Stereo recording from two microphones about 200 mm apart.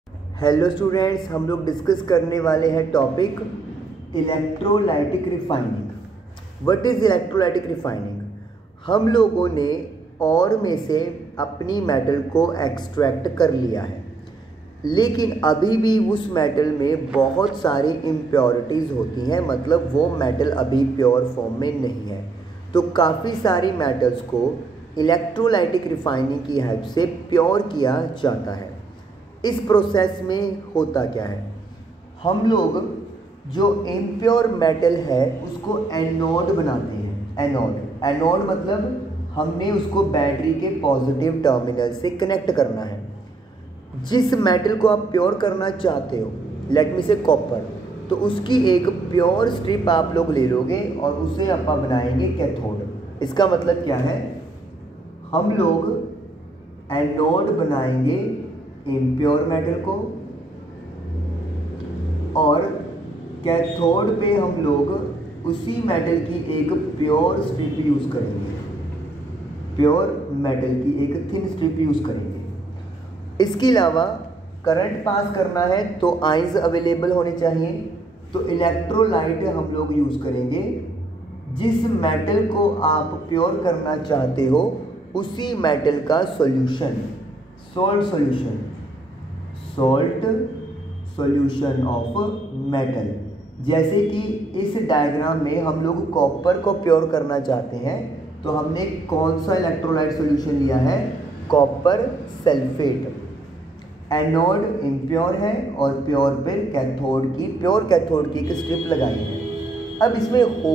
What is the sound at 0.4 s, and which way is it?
A man's voice, 20° left (ahead or behind).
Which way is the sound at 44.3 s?
20° left (ahead or behind).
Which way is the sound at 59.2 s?
25° left (ahead or behind).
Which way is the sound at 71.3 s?
25° left (ahead or behind).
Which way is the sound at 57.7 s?
25° left (ahead or behind).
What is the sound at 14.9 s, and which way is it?
A man's voice, 20° left (ahead or behind).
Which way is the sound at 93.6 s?
25° left (ahead or behind).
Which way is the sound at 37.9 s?
20° left (ahead or behind).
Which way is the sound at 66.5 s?
25° left (ahead or behind).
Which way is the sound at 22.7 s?
20° left (ahead or behind).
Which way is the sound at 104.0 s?
20° left (ahead or behind).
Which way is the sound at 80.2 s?
25° left (ahead or behind).